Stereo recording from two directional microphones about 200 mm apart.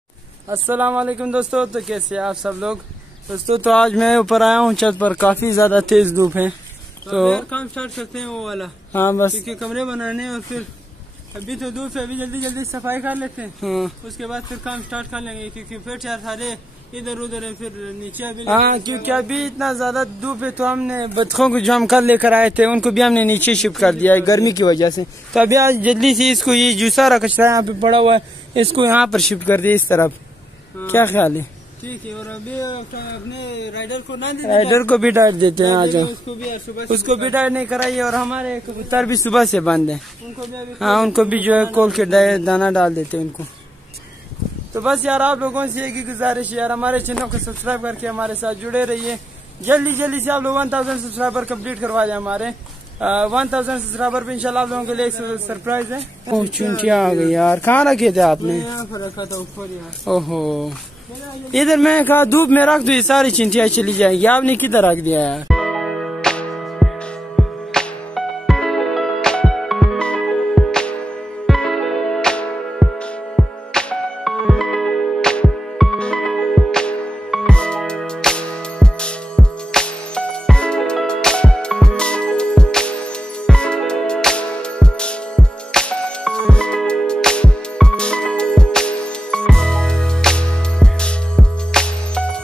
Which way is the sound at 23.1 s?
10° left (ahead or behind).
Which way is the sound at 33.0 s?
60° left (ahead or behind).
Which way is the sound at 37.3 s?
5° right (ahead or behind).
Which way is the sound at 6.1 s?
10° right (ahead or behind).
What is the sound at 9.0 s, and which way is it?
Speech, 15° left (ahead or behind).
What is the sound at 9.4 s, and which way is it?
Speech, centre (ahead or behind).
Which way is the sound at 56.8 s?
Centre (ahead or behind).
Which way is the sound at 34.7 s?
10° left (ahead or behind).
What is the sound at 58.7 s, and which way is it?
Speech, 20° left (ahead or behind).